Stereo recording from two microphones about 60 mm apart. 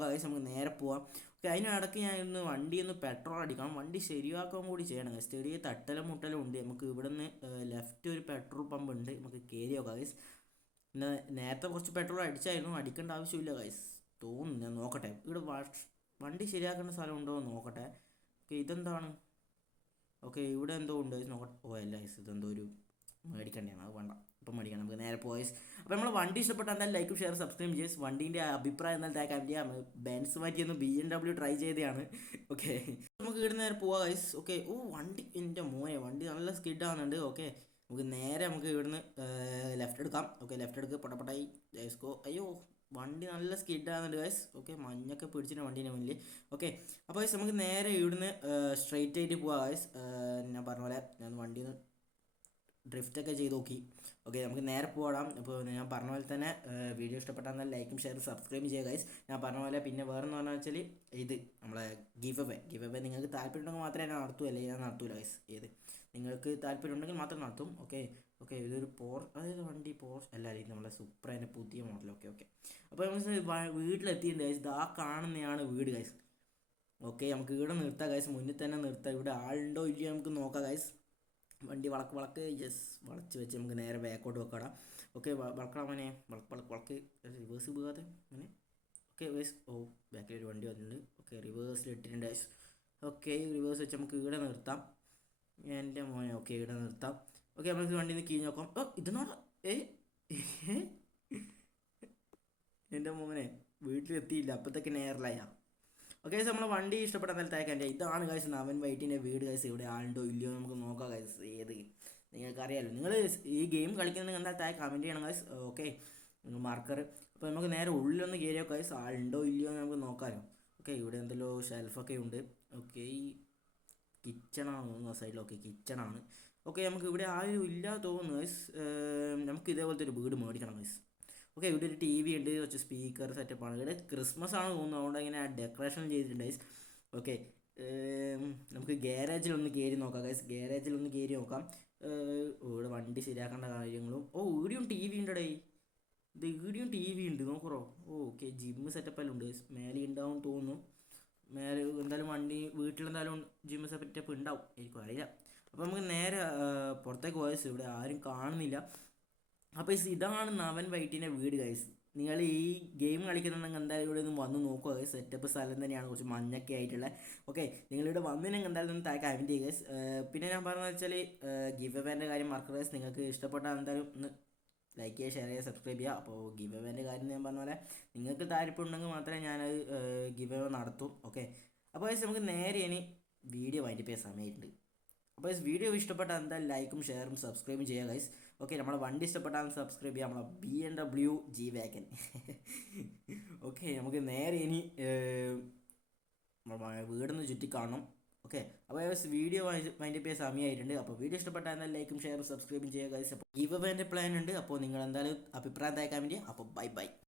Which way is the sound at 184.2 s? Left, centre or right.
Left.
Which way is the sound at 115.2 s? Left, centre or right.
Left.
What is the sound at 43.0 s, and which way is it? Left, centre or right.
Speech, left.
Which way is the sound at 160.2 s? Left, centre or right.
Left.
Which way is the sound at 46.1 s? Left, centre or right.
Left.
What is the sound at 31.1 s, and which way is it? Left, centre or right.
Speech, left.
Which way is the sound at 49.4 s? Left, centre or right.
Left.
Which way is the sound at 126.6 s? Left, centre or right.
Left.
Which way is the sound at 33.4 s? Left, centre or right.
Left.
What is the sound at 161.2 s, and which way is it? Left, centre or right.
Speech, left.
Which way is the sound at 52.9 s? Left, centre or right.
Left.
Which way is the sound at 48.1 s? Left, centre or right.
Left.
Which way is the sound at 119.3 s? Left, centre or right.
Right.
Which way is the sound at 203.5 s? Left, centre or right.
Left.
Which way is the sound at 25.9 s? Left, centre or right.
Left.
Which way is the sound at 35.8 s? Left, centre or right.
Left.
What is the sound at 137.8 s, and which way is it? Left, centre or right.
Speech, left.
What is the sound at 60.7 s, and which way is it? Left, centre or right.
Speech, left.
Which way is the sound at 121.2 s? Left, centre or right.
Right.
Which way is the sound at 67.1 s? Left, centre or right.
Left.